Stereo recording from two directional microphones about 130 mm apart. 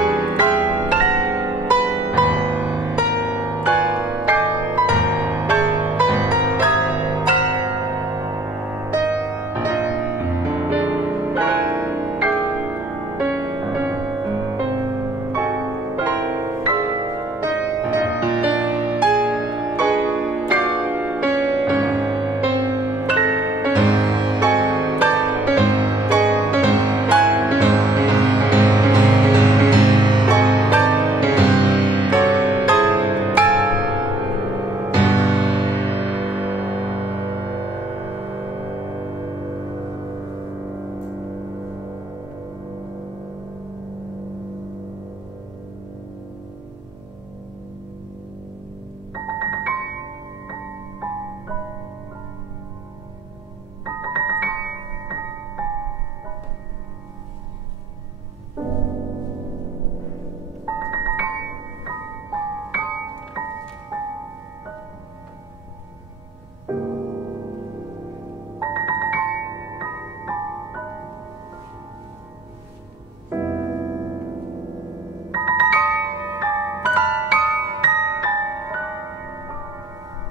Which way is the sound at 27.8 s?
35° right (ahead or behind).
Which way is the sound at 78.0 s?
25° right (ahead or behind).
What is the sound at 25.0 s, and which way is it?
Music, 10° right (ahead or behind).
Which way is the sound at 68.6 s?
15° right (ahead or behind).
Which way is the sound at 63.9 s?
30° right (ahead or behind).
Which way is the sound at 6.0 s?
35° right (ahead or behind).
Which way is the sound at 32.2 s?
15° right (ahead or behind).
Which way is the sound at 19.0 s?
10° right (ahead or behind).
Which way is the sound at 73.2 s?
20° right (ahead or behind).